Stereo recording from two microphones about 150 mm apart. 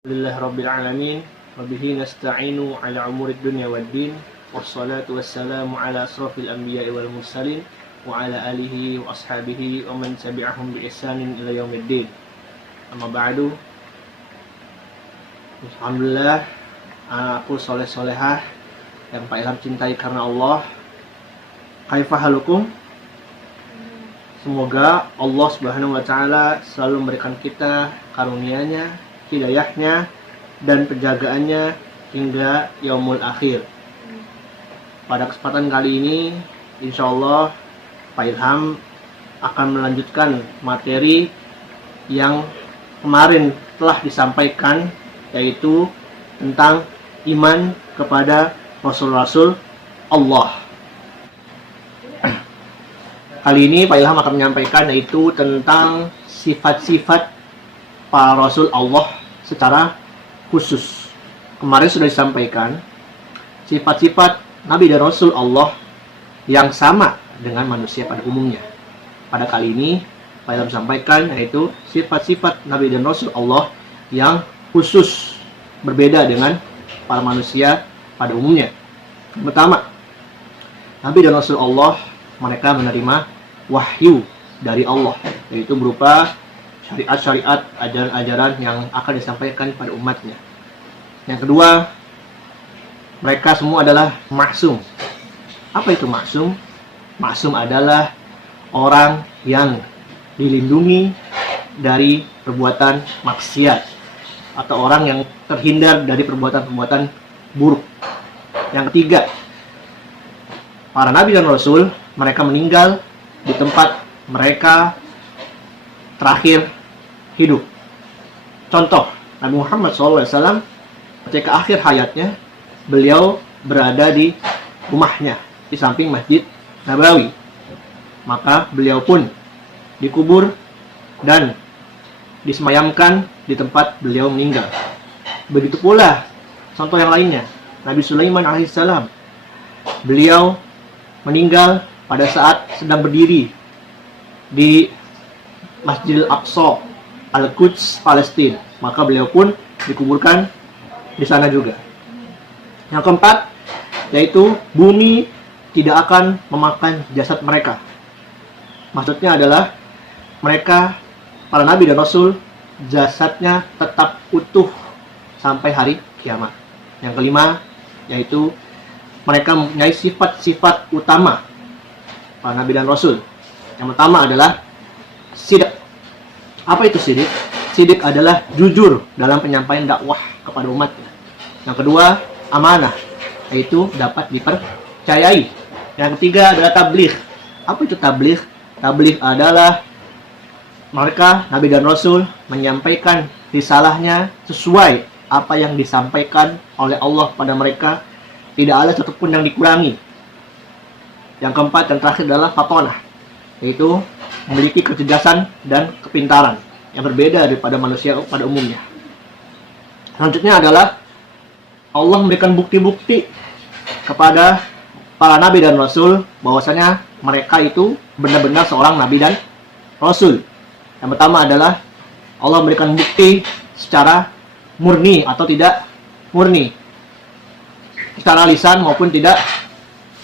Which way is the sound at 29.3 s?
25° left (ahead or behind).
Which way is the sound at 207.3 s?
20° left (ahead or behind).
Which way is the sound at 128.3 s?
20° left (ahead or behind).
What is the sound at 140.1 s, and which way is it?
Speech, 20° left (ahead or behind).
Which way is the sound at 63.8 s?
20° left (ahead or behind).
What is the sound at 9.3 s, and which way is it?
Speech, 30° left (ahead or behind).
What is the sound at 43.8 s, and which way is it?
Speech, 25° left (ahead or behind).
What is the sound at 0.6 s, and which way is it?
Speech, 25° left (ahead or behind).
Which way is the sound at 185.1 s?
25° left (ahead or behind).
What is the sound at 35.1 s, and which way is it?
Speech, 25° left (ahead or behind).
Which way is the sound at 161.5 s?
25° left (ahead or behind).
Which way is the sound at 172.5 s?
25° left (ahead or behind).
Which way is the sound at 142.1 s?
25° left (ahead or behind).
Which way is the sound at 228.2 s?
20° left (ahead or behind).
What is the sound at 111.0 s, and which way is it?
Speech, 25° left (ahead or behind).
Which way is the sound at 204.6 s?
20° left (ahead or behind).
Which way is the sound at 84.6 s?
20° left (ahead or behind).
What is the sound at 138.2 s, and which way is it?
Speech, 25° left (ahead or behind).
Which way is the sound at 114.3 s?
25° left (ahead or behind).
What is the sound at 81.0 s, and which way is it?
Speech, 20° left (ahead or behind).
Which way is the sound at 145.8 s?
25° left (ahead or behind).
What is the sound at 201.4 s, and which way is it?
Speech, 25° left (ahead or behind).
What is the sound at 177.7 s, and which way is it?
Speech, 20° left (ahead or behind).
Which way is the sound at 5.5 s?
25° left (ahead or behind).